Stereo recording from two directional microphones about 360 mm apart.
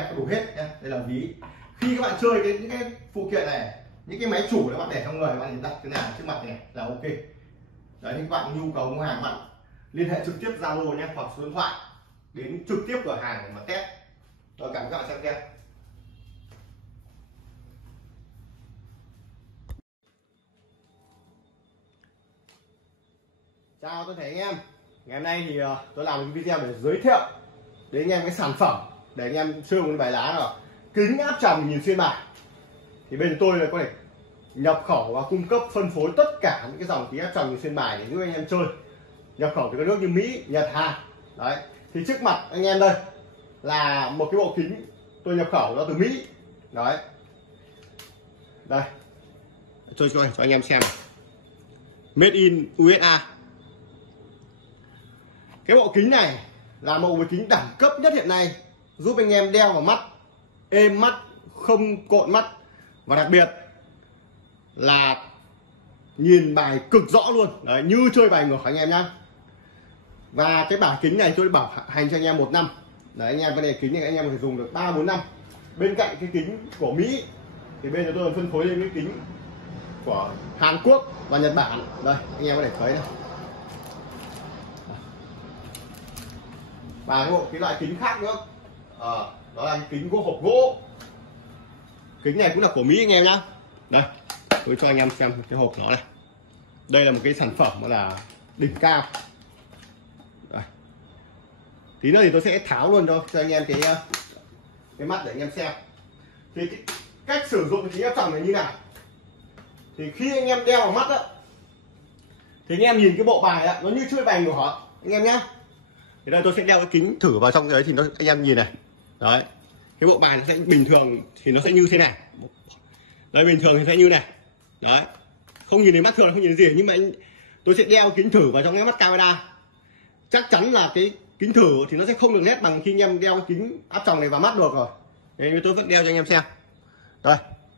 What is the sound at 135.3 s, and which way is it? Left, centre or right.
A man's voice, centre.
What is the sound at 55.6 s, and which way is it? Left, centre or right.
A man's voice, centre.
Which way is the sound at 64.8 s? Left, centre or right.
Centre.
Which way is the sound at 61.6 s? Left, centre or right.
Left.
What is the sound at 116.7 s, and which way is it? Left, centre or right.
Speech, centre.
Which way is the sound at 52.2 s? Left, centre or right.
Centre.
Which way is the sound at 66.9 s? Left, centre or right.
Centre.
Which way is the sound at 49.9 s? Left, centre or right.
Centre.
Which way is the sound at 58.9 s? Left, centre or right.
Centre.